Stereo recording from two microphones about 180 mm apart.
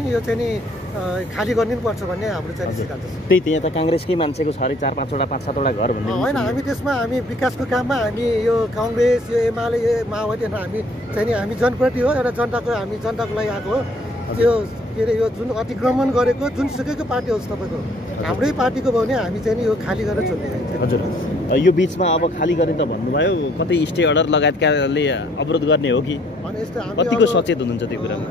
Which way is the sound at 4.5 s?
45° left (ahead or behind).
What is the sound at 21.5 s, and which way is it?
Speech, 70° left (ahead or behind).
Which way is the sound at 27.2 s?
80° left.